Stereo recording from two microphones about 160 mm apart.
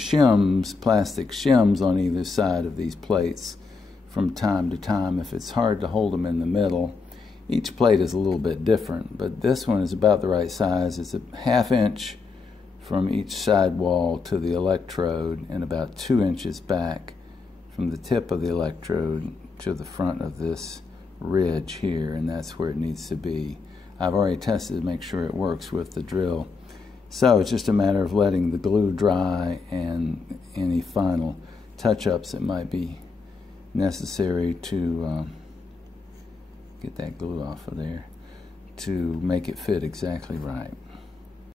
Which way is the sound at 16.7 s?
25° right (ahead or behind).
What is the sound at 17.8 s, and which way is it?
Speech, centre (ahead or behind).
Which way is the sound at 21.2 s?
25° right (ahead or behind).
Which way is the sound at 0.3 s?
Centre (ahead or behind).